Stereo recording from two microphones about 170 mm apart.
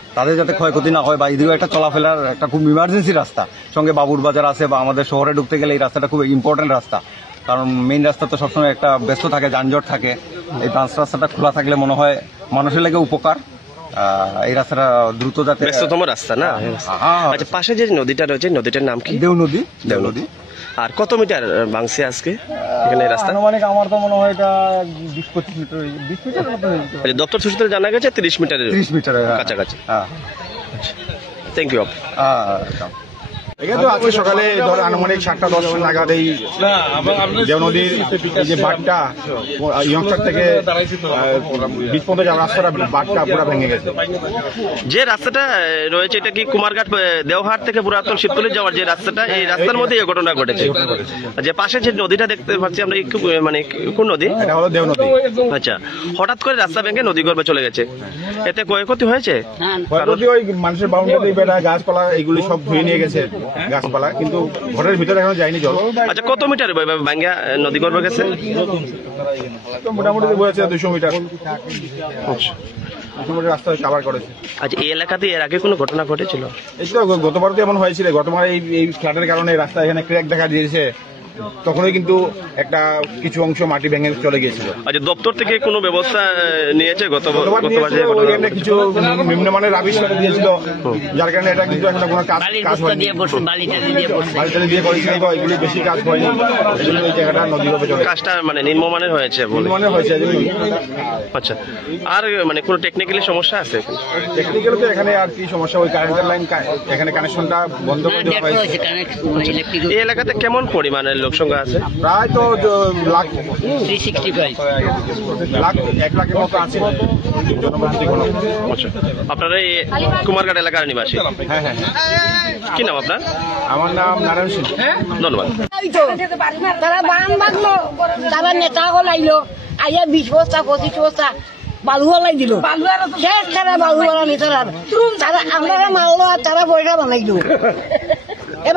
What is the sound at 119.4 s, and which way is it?
Speech, centre (ahead or behind).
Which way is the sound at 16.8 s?
20° right (ahead or behind).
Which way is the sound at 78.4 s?
35° right (ahead or behind).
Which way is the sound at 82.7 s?
25° right (ahead or behind).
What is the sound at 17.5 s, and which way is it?
Speech, 10° left (ahead or behind).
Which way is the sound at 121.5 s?
20° right (ahead or behind).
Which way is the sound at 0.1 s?
30° right (ahead or behind).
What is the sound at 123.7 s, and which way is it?
A man's voice, 35° right (ahead or behind).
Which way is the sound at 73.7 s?
25° right (ahead or behind).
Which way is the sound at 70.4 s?
15° right (ahead or behind).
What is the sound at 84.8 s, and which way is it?
Speech, 5° right (ahead or behind).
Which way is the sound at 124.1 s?
20° right (ahead or behind).